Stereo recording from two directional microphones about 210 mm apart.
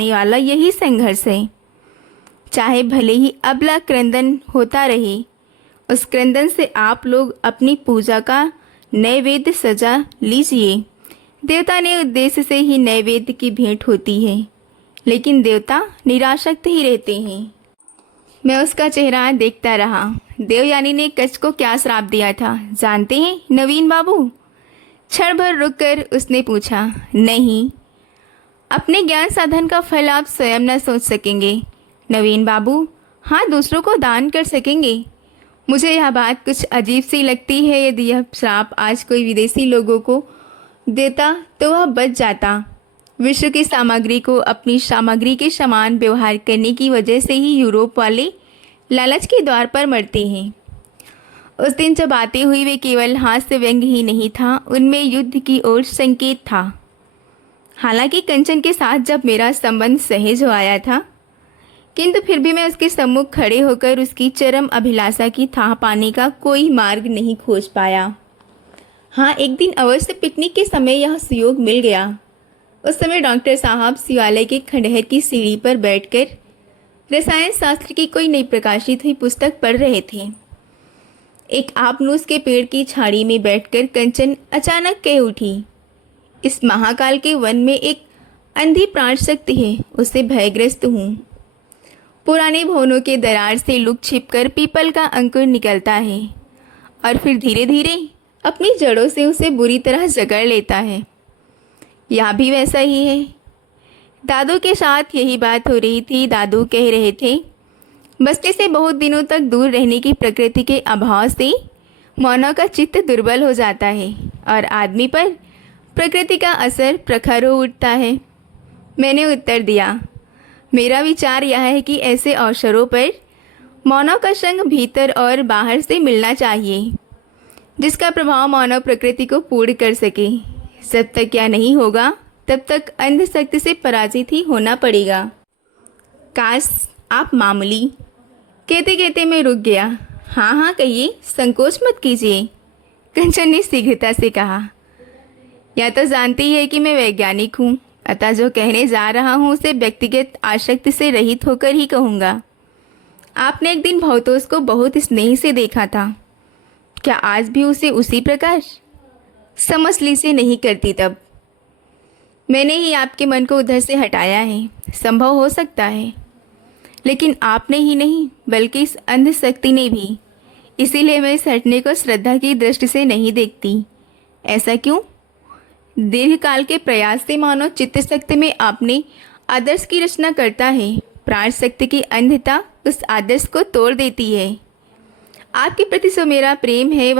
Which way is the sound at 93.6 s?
50° right (ahead or behind).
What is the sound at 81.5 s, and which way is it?
Speech, 40° right (ahead or behind).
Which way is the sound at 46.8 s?
40° right (ahead or behind).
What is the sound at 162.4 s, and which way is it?
A woman's voice, 40° right (ahead or behind).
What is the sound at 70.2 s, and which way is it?
Speech, 30° right (ahead or behind).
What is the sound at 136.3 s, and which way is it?
A woman's voice, 45° right (ahead or behind).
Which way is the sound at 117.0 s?
50° right (ahead or behind).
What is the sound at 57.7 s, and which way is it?
A woman's voice, 55° right (ahead or behind).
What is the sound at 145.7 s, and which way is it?
A woman's voice, 50° right (ahead or behind).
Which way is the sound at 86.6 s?
40° right (ahead or behind).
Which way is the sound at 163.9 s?
45° right (ahead or behind).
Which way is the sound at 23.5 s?
55° right (ahead or behind).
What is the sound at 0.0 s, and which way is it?
Speech, 50° right (ahead or behind).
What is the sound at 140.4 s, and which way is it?
A woman's voice, 45° right (ahead or behind).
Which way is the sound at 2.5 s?
55° right (ahead or behind).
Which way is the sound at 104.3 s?
55° right (ahead or behind).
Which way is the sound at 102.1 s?
50° right (ahead or behind).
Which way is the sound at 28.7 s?
50° right (ahead or behind).